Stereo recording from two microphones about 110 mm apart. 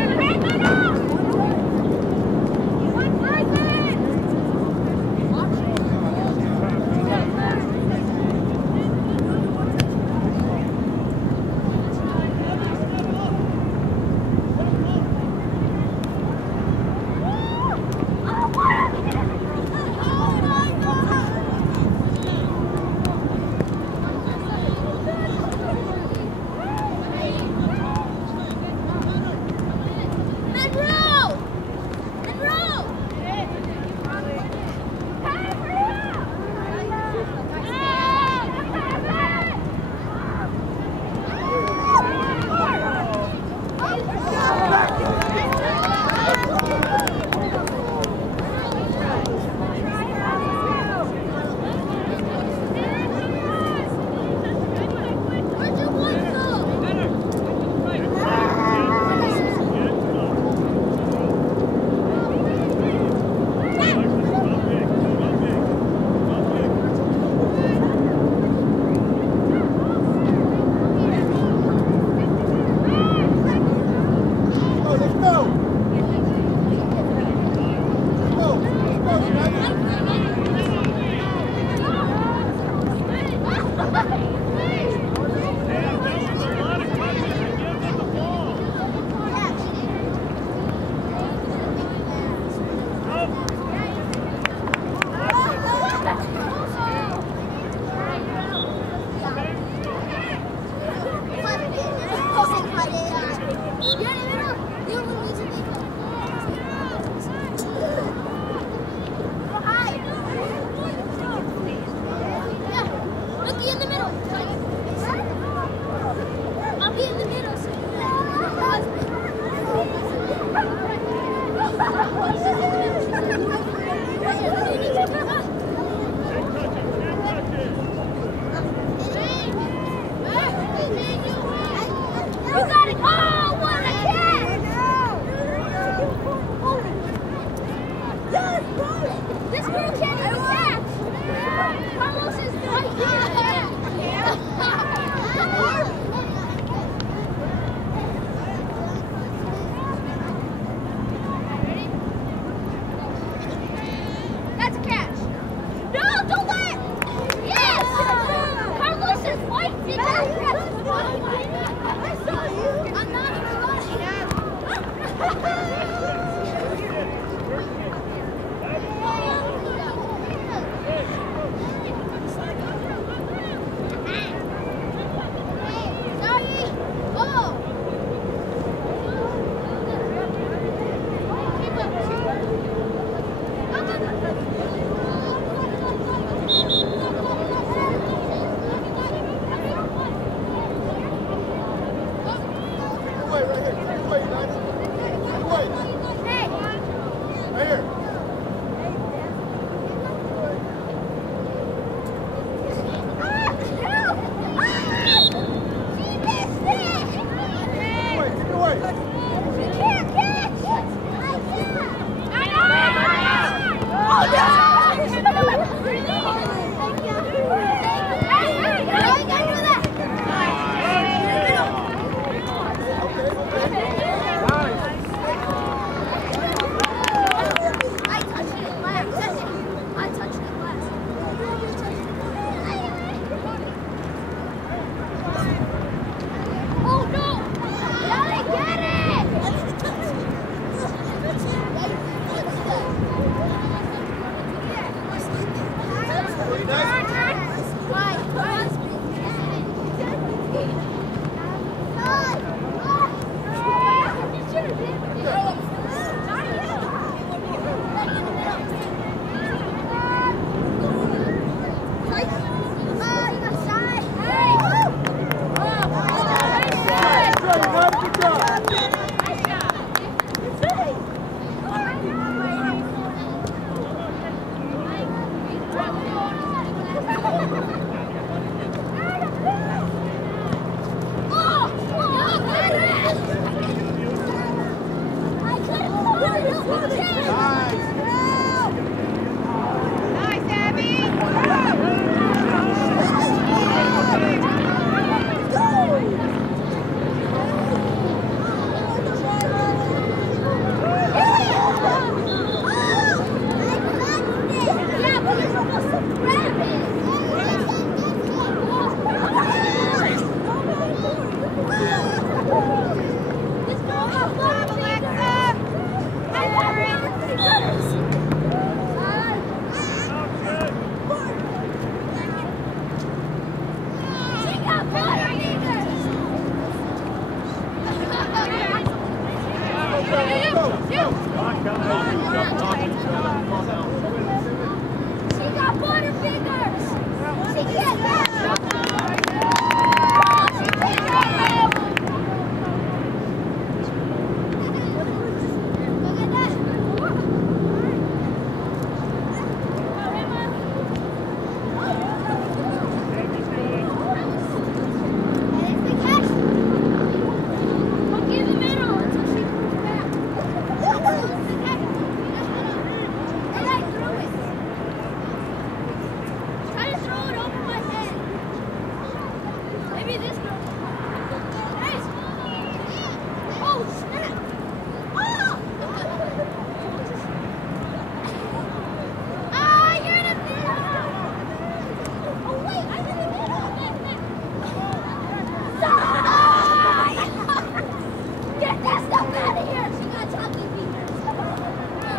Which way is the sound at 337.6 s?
20° left (ahead or behind).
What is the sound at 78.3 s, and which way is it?
Boat, 40° right (ahead or behind).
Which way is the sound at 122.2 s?
30° right (ahead or behind).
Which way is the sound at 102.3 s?
30° left (ahead or behind).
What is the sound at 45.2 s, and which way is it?
Run, 15° right (ahead or behind).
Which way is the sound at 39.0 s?
10° right (ahead or behind).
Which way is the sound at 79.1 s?
40° right (ahead or behind).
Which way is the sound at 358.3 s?
15° left (ahead or behind).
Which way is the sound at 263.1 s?
30° left (ahead or behind).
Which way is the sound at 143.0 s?
45° left (ahead or behind).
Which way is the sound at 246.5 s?
25° right (ahead or behind).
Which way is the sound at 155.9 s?
5° left (ahead or behind).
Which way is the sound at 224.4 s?
10° left (ahead or behind).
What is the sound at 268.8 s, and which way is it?
Run, 35° right (ahead or behind).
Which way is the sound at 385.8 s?
25° left (ahead or behind).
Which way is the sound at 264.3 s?
20° right (ahead or behind).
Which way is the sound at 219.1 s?
25° left (ahead or behind).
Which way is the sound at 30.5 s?
35° left (ahead or behind).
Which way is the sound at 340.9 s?
Centre (ahead or behind).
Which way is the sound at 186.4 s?
15° right (ahead or behind).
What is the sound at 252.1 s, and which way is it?
Vehicle, 25° left (ahead or behind).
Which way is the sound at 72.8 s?
15° left (ahead or behind).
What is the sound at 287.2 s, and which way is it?
Vehicle, 35° left (ahead or behind).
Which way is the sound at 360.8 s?
25° right (ahead or behind).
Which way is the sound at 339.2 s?
10° right (ahead or behind).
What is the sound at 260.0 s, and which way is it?
Boat, 20° right (ahead or behind).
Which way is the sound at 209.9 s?
15° left (ahead or behind).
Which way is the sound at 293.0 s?
30° right (ahead or behind).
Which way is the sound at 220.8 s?
10° right (ahead or behind).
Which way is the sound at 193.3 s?
45° right (ahead or behind).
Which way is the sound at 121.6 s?
15° right (ahead or behind).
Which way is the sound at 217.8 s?
10° left (ahead or behind).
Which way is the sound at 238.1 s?
10° right (ahead or behind).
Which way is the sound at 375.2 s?
20° left (ahead or behind).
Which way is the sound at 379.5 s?
20° left (ahead or behind).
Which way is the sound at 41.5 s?
25° right (ahead or behind).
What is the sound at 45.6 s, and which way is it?
Run, 25° right (ahead or behind).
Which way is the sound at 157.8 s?
40° left (ahead or behind).